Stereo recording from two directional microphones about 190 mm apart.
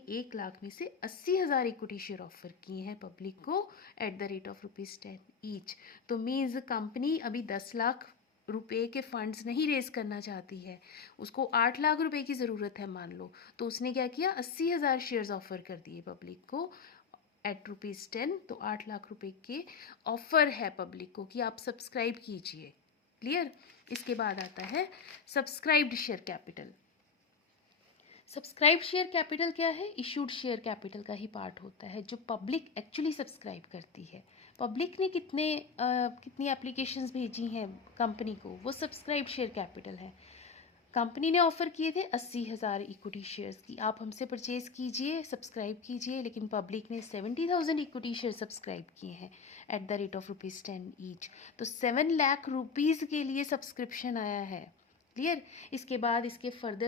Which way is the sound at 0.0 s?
50° left (ahead or behind).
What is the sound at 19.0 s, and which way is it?
A woman's voice, 50° left (ahead or behind).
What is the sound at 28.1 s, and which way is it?
A woman's voice, 30° left (ahead or behind).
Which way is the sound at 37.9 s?
35° left (ahead or behind).